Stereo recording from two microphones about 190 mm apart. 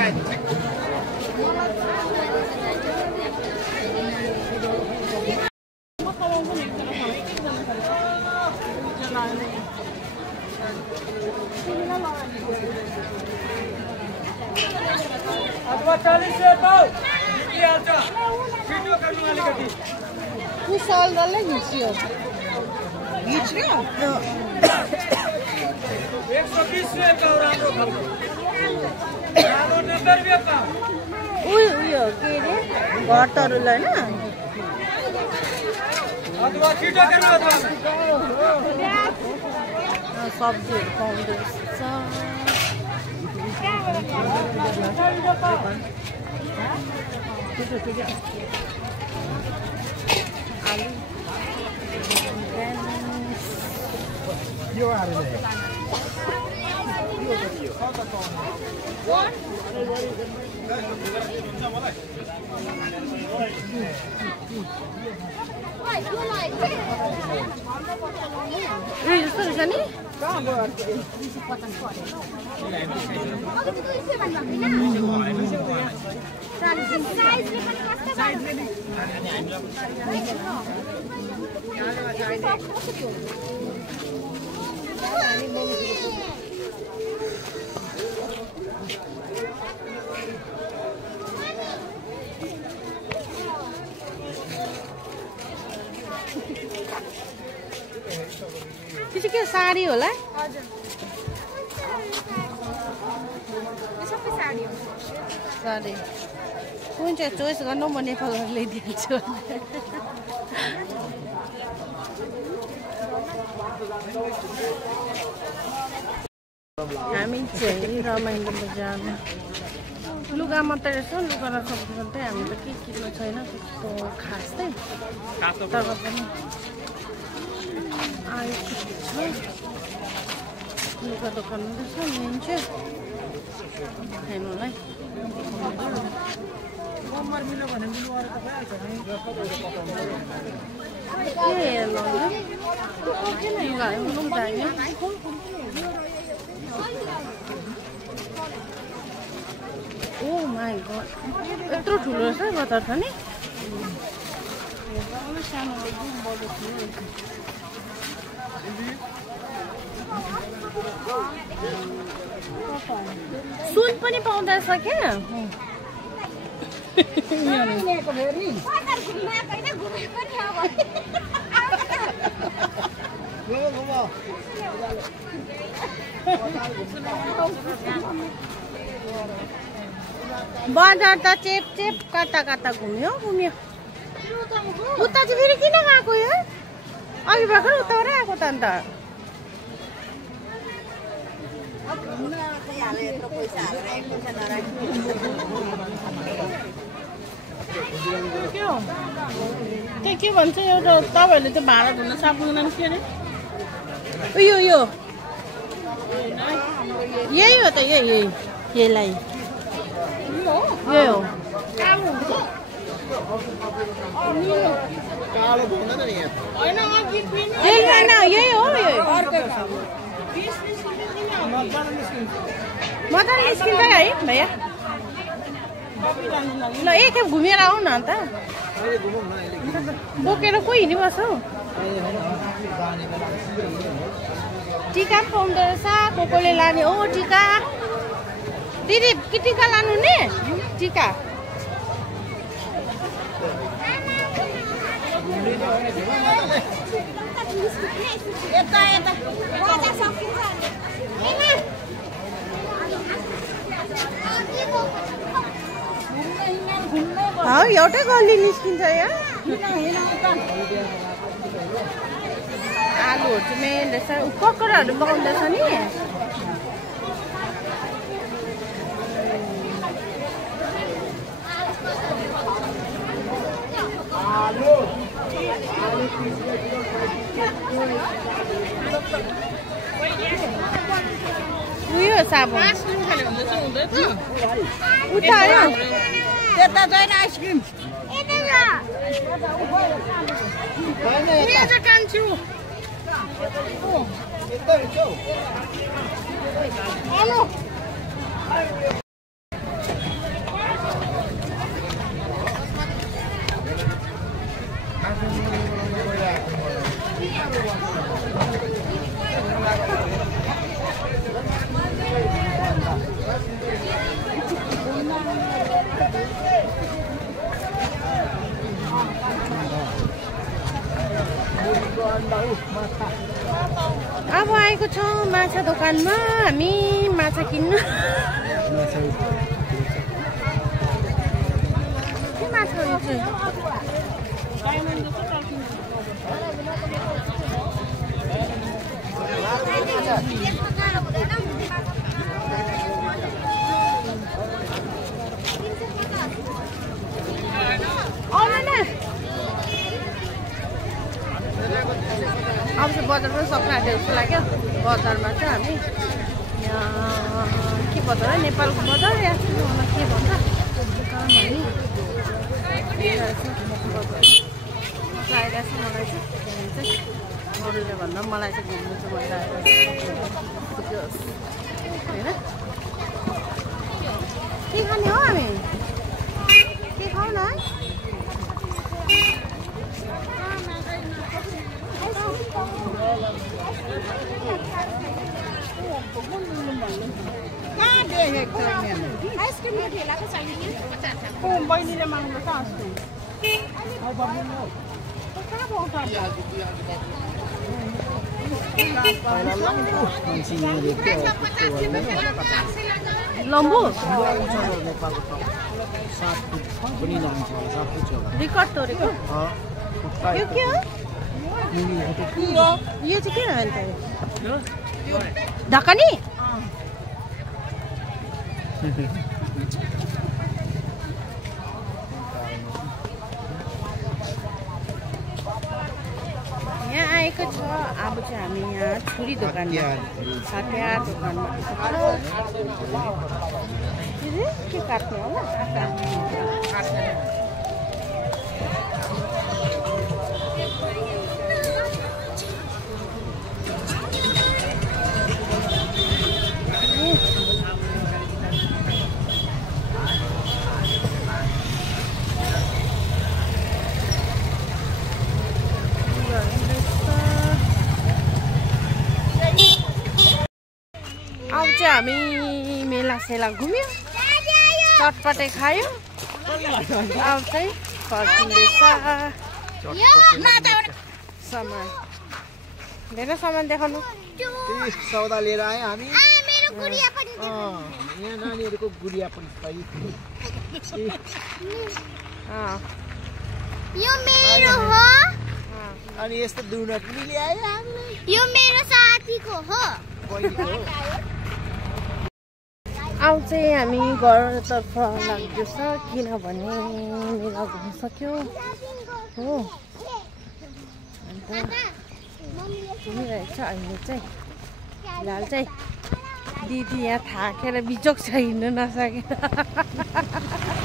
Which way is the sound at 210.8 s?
5° right (ahead or behind).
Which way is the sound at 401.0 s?
60° right (ahead or behind).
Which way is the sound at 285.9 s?
50° right (ahead or behind).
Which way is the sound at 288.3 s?
10° right (ahead or behind).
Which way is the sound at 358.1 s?
10° right (ahead or behind).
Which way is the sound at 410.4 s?
15° right (ahead or behind).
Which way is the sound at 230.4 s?
5° right (ahead or behind).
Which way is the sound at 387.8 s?
35° left (ahead or behind).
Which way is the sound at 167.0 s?
65° left (ahead or behind).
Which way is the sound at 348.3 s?
5° right (ahead or behind).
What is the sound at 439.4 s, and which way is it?
Music, 25° right (ahead or behind).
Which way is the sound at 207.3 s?
20° right (ahead or behind).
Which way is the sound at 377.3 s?
15° right (ahead or behind).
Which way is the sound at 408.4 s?
10° right (ahead or behind).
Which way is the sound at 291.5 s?
50° right (ahead or behind).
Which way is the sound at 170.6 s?
30° right (ahead or behind).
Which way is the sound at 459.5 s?
30° left (ahead or behind).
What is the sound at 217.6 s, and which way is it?
Speech, 10° right (ahead or behind).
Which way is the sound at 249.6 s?
30° right (ahead or behind).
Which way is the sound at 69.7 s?
Centre (ahead or behind).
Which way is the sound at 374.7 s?
15° right (ahead or behind).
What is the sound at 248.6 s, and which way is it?
Speech, 70° right (ahead or behind).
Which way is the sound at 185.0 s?
15° right (ahead or behind).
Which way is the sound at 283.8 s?
55° left (ahead or behind).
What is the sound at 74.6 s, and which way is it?
Speech, 65° left (ahead or behind).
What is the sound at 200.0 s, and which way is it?
Speech, 40° left (ahead or behind).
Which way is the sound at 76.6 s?
55° left (ahead or behind).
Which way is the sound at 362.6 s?
60° right (ahead or behind).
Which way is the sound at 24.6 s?
10° right (ahead or behind).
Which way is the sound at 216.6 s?
60° left (ahead or behind).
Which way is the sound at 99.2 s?
5° right (ahead or behind).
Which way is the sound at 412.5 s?
30° right (ahead or behind).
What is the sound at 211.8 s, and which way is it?
Chatter, 50° left (ahead or behind).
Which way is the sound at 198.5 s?
5° right (ahead or behind).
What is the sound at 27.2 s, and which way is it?
Speech, 45° left (ahead or behind).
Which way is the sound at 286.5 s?
60° left (ahead or behind).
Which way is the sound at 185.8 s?
15° right (ahead or behind).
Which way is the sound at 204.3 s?
20° right (ahead or behind).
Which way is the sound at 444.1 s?
45° right (ahead or behind).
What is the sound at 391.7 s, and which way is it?
Speech, 15° left (ahead or behind).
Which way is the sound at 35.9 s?
65° left (ahead or behind).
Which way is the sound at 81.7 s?
60° right (ahead or behind).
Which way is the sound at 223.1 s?
10° right (ahead or behind).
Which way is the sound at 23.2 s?
50° right (ahead or behind).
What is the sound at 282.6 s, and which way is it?
Speech, 65° left (ahead or behind).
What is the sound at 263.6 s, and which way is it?
Speech, 5° right (ahead or behind).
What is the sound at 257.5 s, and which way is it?
Speech, 15° right (ahead or behind).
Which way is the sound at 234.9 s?
10° right (ahead or behind).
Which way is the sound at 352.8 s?
5° right (ahead or behind).